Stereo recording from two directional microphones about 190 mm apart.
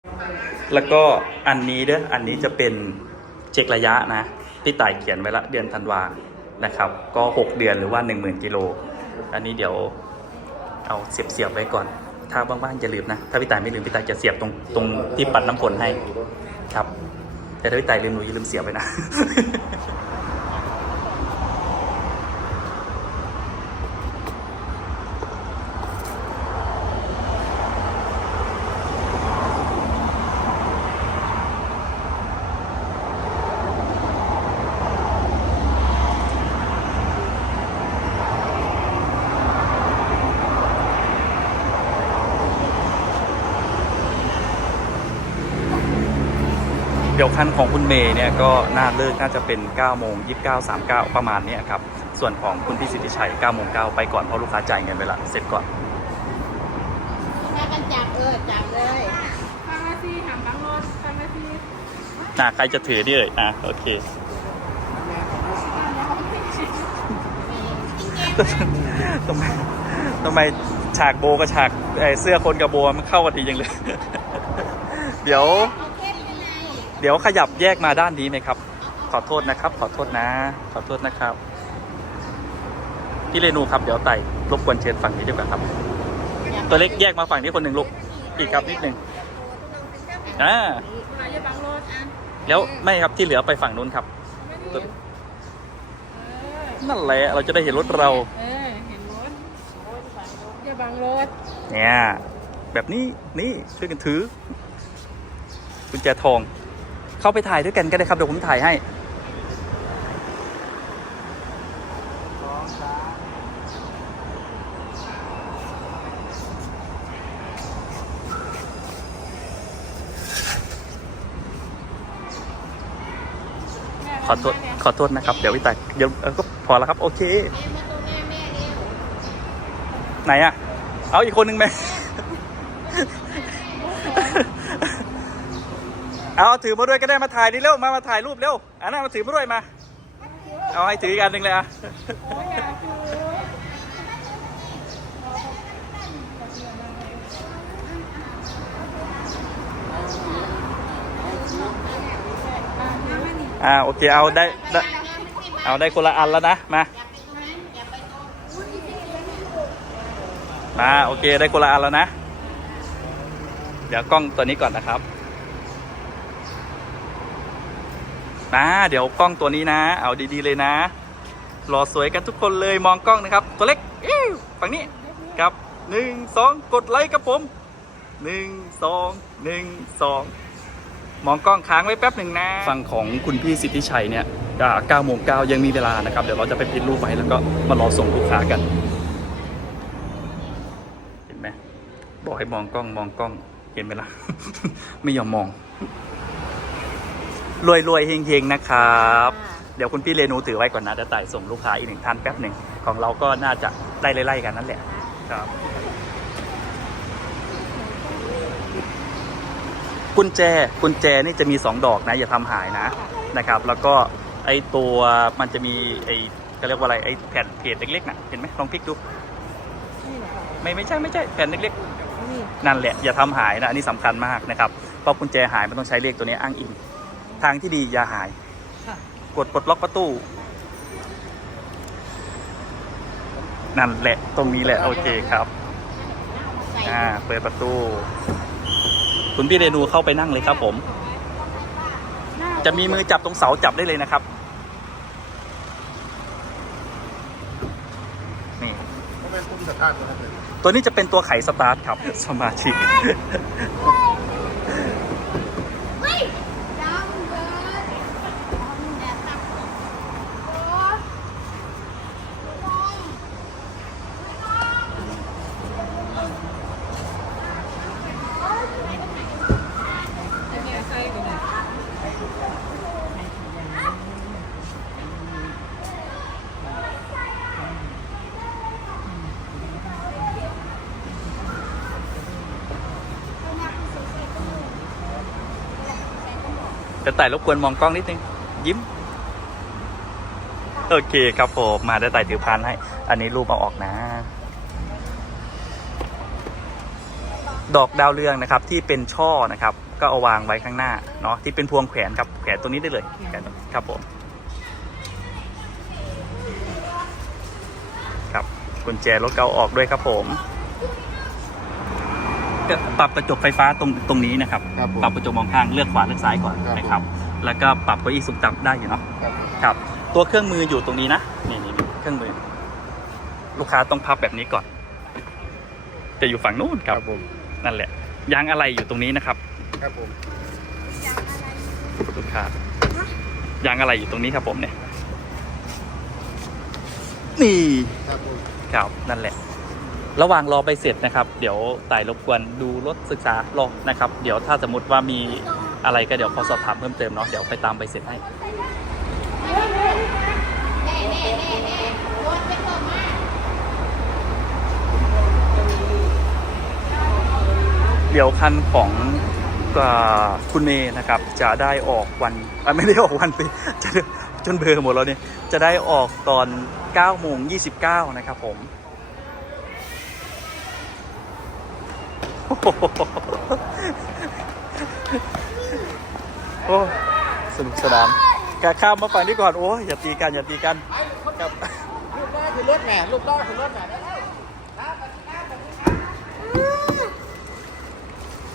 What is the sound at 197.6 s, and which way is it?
Speech, 15° right (ahead or behind).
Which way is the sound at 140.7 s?
10° right (ahead or behind).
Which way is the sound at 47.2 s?
10° right (ahead or behind).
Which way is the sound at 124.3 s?
20° right (ahead or behind).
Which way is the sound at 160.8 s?
10° right (ahead or behind).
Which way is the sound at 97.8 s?
10° right (ahead or behind).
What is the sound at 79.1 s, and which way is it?
Speech, 20° right (ahead or behind).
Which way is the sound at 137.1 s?
15° right (ahead or behind).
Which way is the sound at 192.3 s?
10° right (ahead or behind).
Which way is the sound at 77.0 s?
15° right (ahead or behind).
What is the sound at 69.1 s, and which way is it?
Vehicle, 10° right (ahead or behind).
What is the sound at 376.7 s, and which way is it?
Speech, 15° right (ahead or behind).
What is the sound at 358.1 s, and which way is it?
A man's voice, 5° right (ahead or behind).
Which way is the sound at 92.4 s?
30° right (ahead or behind).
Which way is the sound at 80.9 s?
25° right (ahead or behind).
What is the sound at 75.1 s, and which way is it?
Speech, 15° right (ahead or behind).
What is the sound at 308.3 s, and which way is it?
Speech, 10° right (ahead or behind).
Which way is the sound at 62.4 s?
20° right (ahead or behind).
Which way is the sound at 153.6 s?
15° right (ahead or behind).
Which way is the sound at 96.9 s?
20° right (ahead or behind).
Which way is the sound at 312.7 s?
10° right (ahead or behind).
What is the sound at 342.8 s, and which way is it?
Speech, 20° right (ahead or behind).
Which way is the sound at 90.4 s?
30° right (ahead or behind).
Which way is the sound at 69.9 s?
10° right (ahead or behind).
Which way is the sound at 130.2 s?
10° right (ahead or behind).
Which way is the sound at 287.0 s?
5° right (ahead or behind).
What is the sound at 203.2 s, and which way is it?
Speech, 25° right (ahead or behind).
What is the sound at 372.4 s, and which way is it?
Speech, 15° right (ahead or behind).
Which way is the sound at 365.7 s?
15° right (ahead or behind).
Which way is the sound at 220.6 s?
10° right (ahead or behind).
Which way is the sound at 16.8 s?
15° right (ahead or behind).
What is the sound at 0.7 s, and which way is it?
Speech, 10° right (ahead or behind).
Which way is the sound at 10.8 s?
20° right (ahead or behind).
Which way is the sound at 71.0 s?
15° right (ahead or behind).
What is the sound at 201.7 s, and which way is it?
Speech, 15° right (ahead or behind).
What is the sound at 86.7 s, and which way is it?
Speech, 30° right (ahead or behind).